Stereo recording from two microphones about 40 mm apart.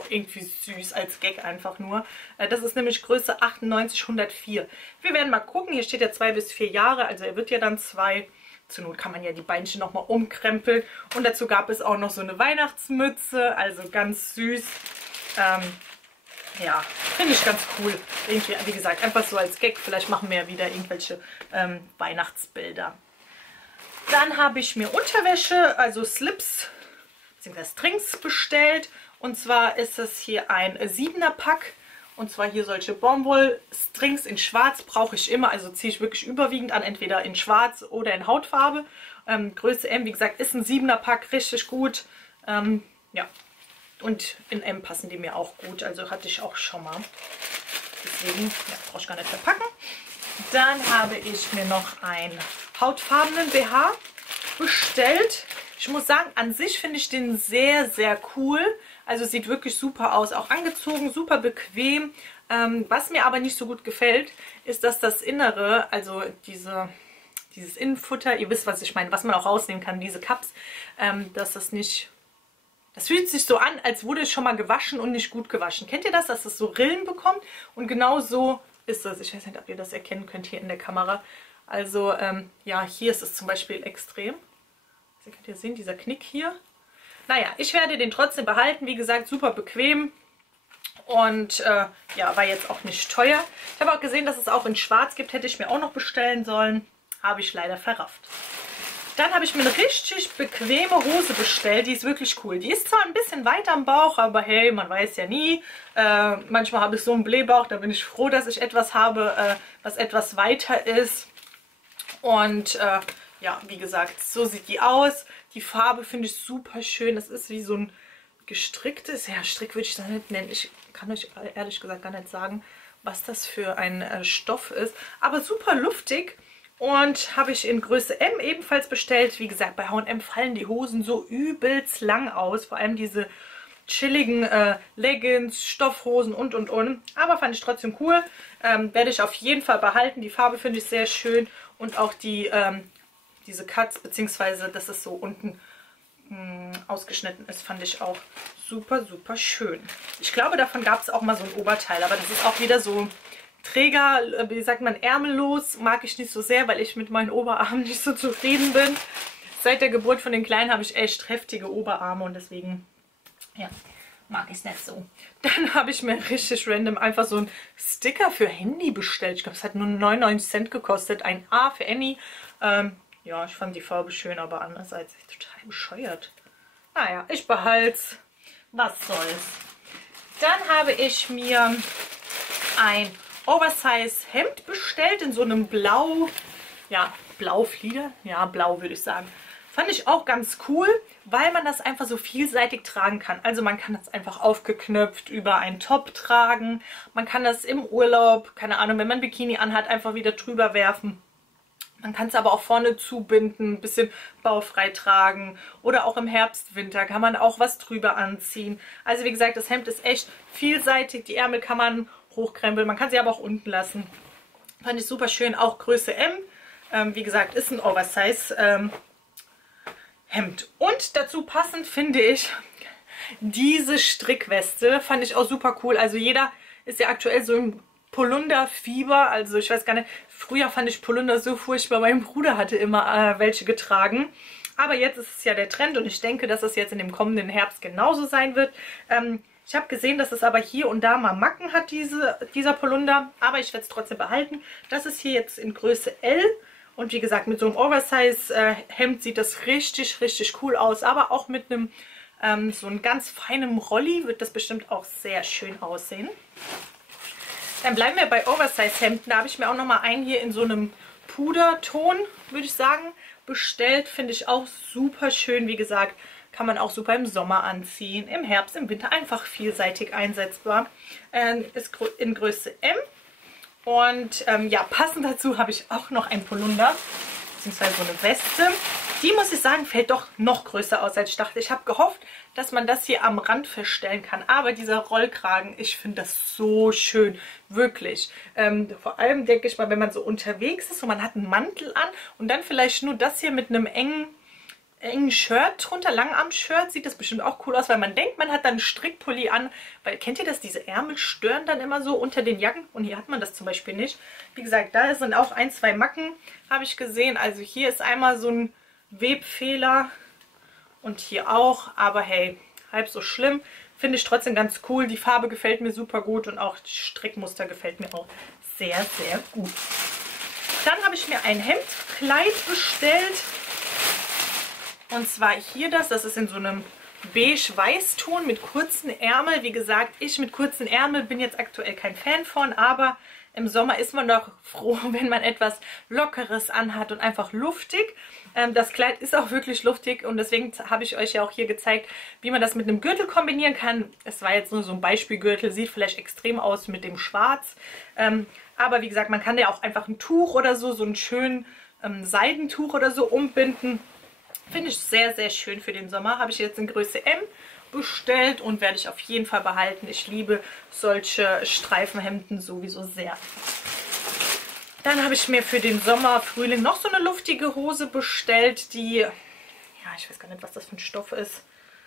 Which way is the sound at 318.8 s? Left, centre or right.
Right.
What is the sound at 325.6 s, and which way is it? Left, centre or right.
Speech, right.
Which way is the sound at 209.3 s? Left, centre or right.
Right.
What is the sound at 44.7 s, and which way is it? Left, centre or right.
Speech, right.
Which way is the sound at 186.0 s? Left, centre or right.
Right.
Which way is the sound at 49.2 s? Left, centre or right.
Right.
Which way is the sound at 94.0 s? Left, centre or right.
Right.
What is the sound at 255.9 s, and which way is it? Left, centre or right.
Speech, right.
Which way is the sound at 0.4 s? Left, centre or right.
Right.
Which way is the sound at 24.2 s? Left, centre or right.
Right.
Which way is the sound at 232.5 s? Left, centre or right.
Right.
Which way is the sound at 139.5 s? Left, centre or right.
Right.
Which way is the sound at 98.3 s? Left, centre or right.
Right.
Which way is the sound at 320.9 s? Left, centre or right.
Right.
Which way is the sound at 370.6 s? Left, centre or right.
Right.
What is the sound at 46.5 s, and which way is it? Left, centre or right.
Crumpling, right.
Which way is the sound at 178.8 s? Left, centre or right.
Right.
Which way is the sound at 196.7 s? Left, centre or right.
Right.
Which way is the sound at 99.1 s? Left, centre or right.
Right.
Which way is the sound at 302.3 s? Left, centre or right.
Right.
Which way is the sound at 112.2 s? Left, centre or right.
Right.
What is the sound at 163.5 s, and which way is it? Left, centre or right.
Speech, right.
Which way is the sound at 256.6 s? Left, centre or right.
Right.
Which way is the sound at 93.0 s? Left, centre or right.
Right.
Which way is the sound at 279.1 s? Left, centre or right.
Right.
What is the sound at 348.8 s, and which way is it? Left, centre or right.
Speech, right.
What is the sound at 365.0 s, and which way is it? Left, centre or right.
Speech, right.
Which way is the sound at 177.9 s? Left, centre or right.
Right.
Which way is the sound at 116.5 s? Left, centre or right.
Right.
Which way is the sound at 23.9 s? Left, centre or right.
Right.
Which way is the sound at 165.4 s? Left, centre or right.
Right.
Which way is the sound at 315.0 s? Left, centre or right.
Right.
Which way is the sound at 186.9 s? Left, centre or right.
Right.